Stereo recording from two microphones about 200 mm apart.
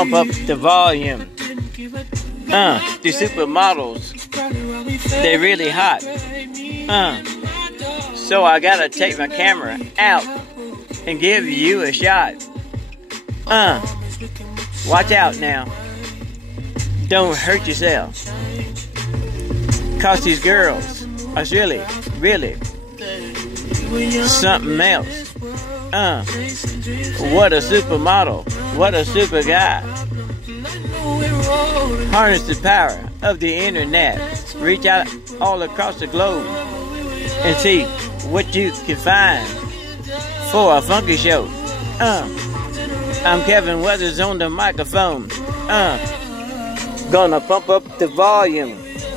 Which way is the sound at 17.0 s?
10° right (ahead or behind).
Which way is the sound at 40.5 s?
15° right (ahead or behind).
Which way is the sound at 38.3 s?
10° right (ahead or behind).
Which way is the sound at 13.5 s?
10° right (ahead or behind).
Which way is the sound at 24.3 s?
15° right (ahead or behind).